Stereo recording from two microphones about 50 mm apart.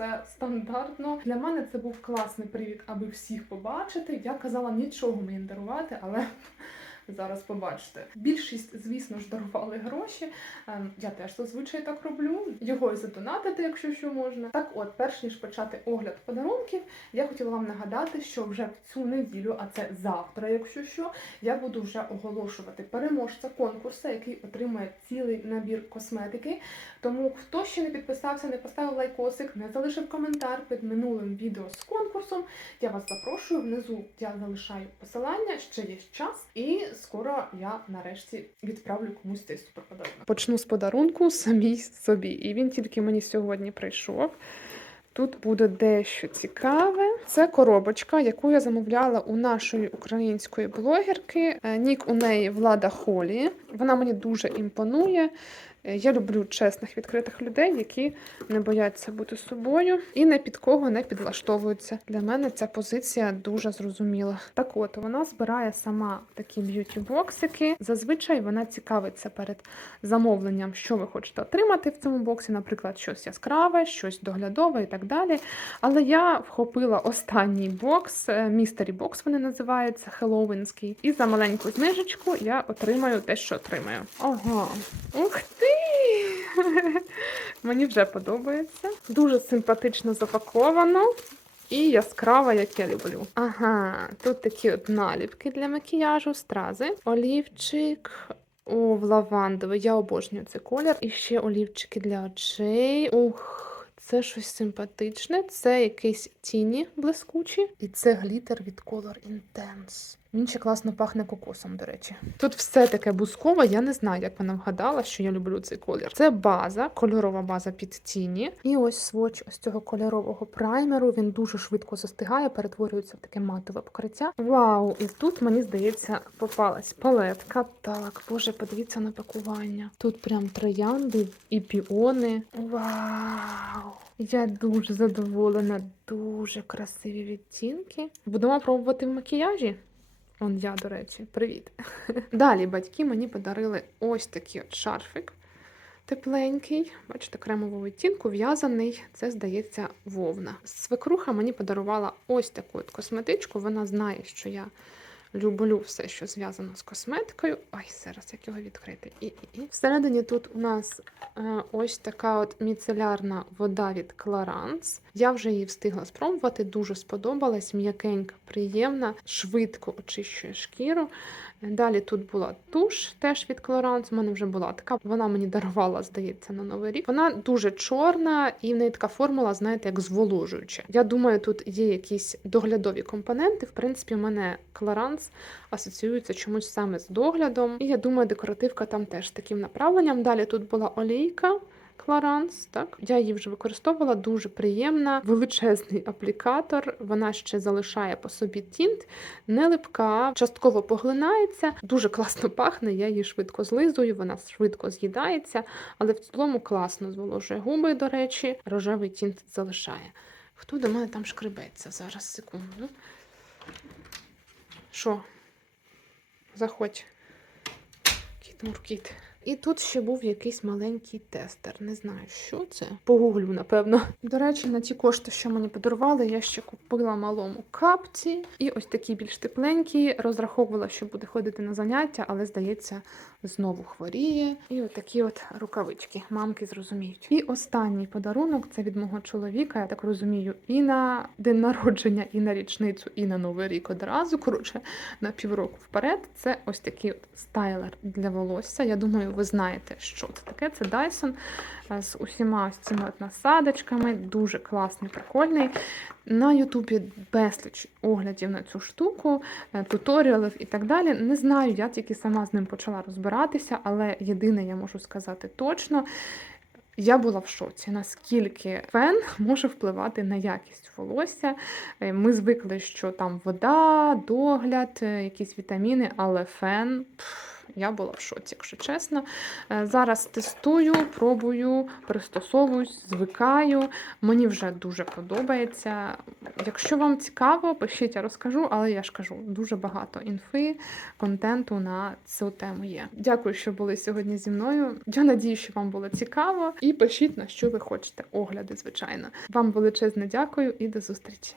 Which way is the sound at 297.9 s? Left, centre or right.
Right.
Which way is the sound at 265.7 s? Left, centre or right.
Right.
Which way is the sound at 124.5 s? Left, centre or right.
Left.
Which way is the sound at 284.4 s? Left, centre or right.
Right.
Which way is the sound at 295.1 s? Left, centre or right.
Right.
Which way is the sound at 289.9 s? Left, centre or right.
Right.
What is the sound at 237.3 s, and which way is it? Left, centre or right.
Speech, right.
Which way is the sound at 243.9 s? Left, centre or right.
Centre.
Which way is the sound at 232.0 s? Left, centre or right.
Right.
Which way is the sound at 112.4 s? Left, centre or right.
Centre.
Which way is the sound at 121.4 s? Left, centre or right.
Left.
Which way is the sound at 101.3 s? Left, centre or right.
Centre.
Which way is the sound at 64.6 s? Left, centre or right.
Left.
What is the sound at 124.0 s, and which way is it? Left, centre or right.
Speech, left.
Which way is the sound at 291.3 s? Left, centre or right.
Right.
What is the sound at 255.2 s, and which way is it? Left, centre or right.
Speech, right.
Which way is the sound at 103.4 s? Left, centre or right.
Left.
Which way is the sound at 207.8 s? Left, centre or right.
Right.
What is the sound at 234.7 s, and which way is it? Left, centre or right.
Speech, right.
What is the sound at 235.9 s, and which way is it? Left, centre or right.
Speech, right.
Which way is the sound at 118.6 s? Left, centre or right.
Left.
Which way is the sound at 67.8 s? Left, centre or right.
Left.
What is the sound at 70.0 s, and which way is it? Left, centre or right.
Speech, left.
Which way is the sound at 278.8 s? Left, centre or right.
Centre.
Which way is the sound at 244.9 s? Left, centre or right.
Right.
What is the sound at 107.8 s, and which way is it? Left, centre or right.
Speech, right.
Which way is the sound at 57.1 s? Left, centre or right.
Left.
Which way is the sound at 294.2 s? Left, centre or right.
Right.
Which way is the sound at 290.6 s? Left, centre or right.
Right.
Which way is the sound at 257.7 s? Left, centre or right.
Right.